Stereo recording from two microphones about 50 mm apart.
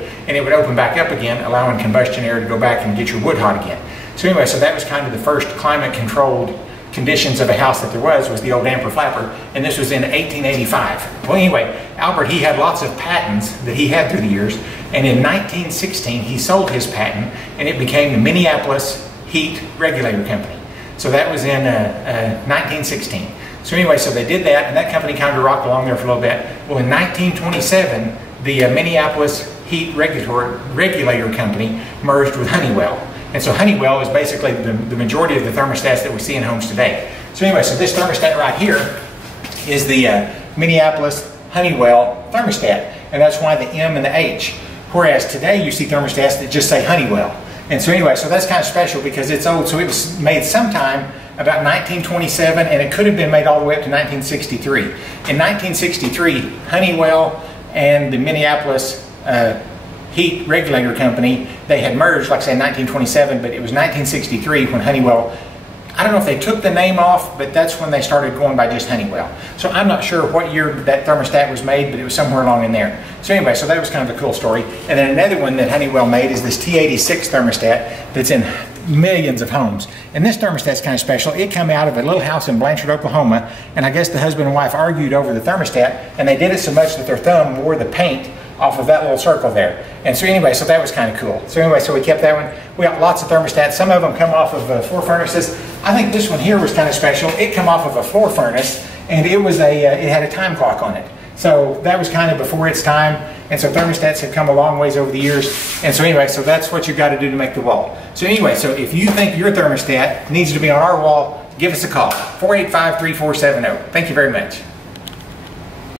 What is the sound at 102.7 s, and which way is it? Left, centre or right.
Speech, centre.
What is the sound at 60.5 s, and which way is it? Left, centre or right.
Speech, centre.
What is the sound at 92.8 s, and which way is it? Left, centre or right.
A man's voice, centre.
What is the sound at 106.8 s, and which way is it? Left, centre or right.
A man's voice, centre.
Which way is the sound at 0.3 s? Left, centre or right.
Centre.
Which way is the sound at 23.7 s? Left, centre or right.
Centre.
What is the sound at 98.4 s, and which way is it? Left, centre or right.
Speech, centre.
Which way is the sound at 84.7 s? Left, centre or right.
Centre.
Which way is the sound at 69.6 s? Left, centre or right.
Centre.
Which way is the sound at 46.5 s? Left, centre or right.
Centre.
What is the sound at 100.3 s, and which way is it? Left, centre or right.
Speech, centre.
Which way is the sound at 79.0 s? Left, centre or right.
Right.